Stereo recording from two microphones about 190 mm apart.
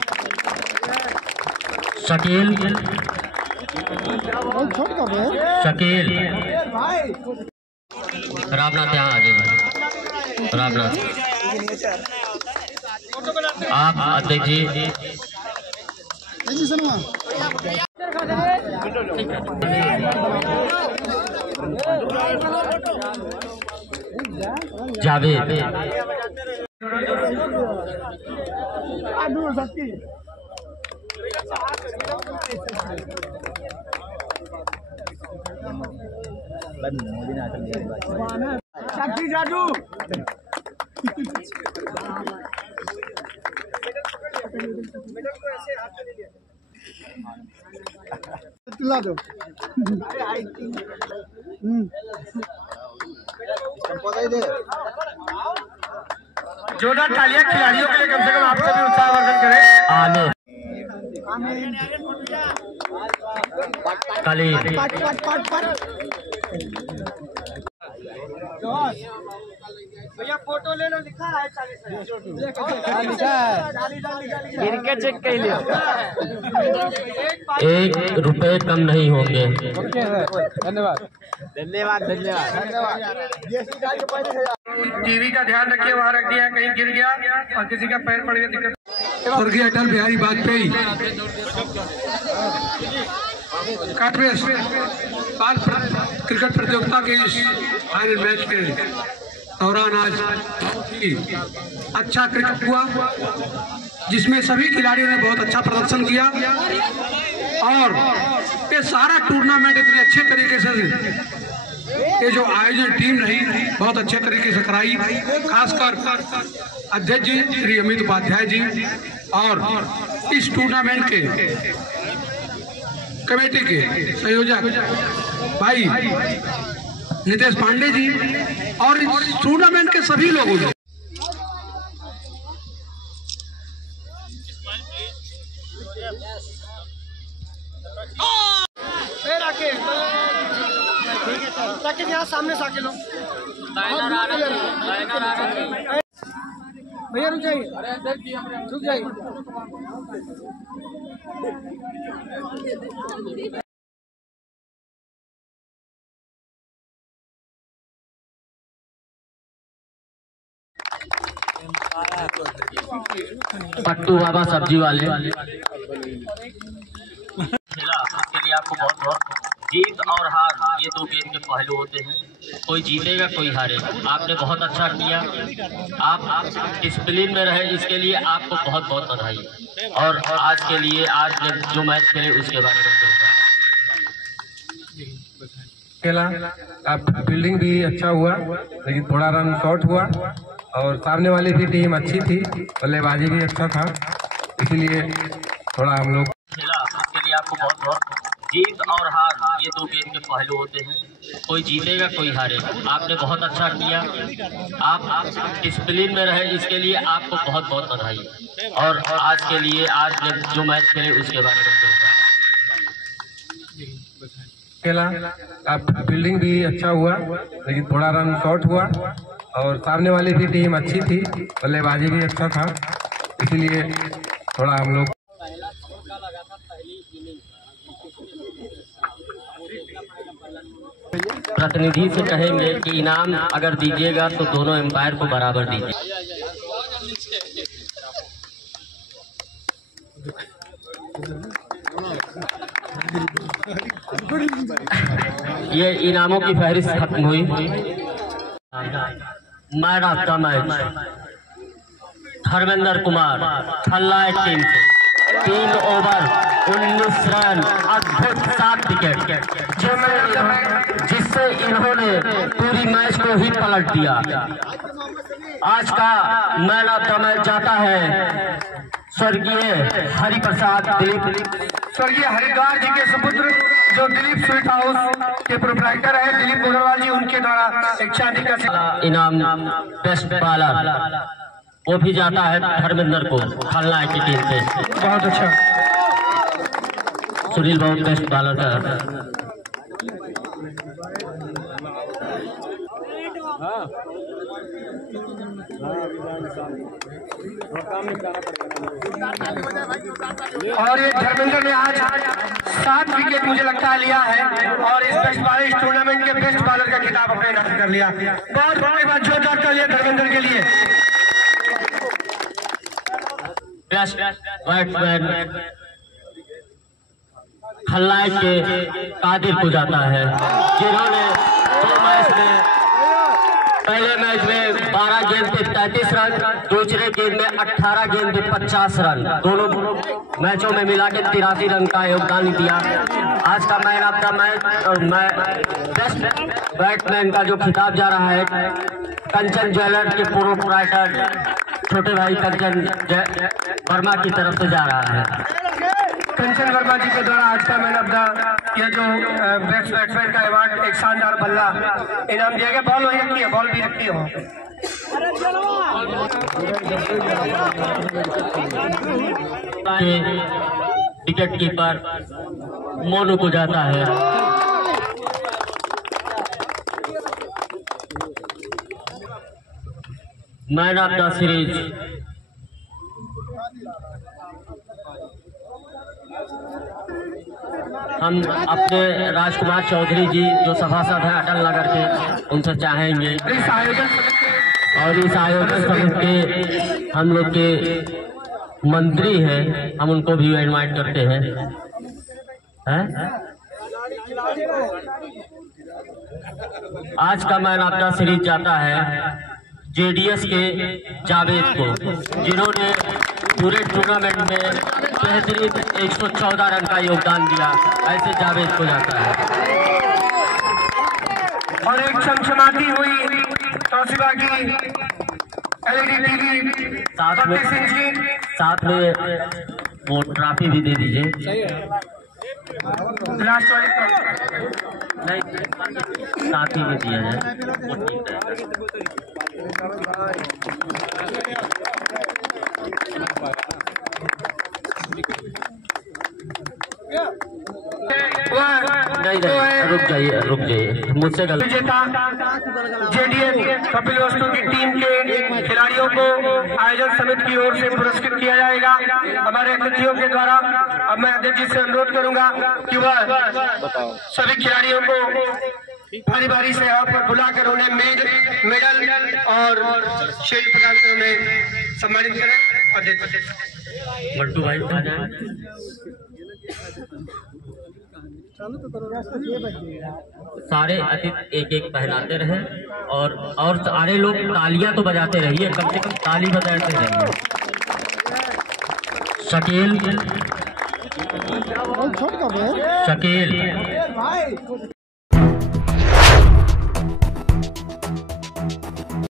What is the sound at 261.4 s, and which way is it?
A man's voice, 15° left (ahead or behind).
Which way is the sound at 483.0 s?
5° left (ahead or behind).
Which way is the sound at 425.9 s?
90° left.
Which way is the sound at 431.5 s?
75° left (ahead or behind).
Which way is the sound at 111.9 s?
45° right (ahead or behind).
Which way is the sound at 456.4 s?
45° left (ahead or behind).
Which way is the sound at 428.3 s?
90° left.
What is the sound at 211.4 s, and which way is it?
Alarm, 25° left (ahead or behind).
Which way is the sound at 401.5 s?
50° left (ahead or behind).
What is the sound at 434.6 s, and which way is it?
Typing, 60° left (ahead or behind).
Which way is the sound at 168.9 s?
50° left (ahead or behind).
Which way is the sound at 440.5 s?
20° left (ahead or behind).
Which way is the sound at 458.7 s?
70° left (ahead or behind).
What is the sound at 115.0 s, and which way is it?
A man's voice, 45° right (ahead or behind).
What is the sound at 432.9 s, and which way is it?
Speech, 60° left (ahead or behind).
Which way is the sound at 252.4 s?
30° left (ahead or behind).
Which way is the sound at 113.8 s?
5° right (ahead or behind).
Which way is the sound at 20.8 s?
45° left (ahead or behind).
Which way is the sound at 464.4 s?
70° left (ahead or behind).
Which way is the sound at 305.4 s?
40° left (ahead or behind).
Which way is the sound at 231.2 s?
55° left (ahead or behind).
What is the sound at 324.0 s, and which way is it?
A man's voice, 65° left (ahead or behind).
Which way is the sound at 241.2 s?
60° left (ahead or behind).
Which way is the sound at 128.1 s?
50° right (ahead or behind).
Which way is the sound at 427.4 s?
55° left (ahead or behind).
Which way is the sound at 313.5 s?
30° left (ahead or behind).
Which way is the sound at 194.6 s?
50° left (ahead or behind).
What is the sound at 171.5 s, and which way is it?
Speech, 10° right (ahead or behind).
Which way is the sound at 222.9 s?
50° left (ahead or behind).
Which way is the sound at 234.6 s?
20° left (ahead or behind).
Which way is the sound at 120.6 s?
40° right (ahead or behind).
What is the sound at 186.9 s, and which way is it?
A man's voice, 20° left (ahead or behind).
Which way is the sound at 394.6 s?
20° left (ahead or behind).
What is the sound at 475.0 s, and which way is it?
Speech, 40° right (ahead or behind).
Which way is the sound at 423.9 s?
50° left (ahead or behind).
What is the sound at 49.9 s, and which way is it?
A woman's voice, 15° right (ahead or behind).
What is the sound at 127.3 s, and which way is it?
A man's voice, 5° right (ahead or behind).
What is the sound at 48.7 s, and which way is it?
Speech, 40° right (ahead or behind).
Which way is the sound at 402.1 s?
70° left (ahead or behind).